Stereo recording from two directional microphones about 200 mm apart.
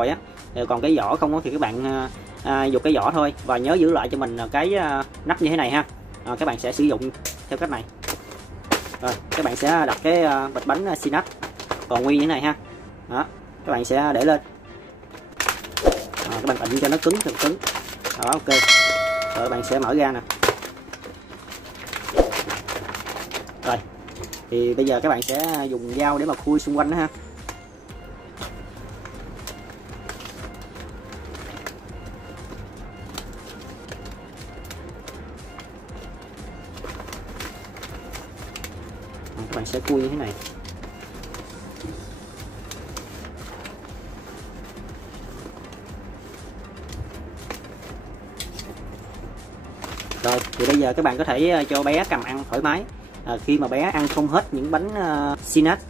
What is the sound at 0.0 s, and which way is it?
Speech, 5° right (ahead or behind).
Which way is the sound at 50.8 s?
10° right (ahead or behind).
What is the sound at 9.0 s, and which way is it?
Speech, 10° right (ahead or behind).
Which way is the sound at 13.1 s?
15° right (ahead or behind).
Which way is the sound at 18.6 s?
Centre (ahead or behind).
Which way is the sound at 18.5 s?
Centre (ahead or behind).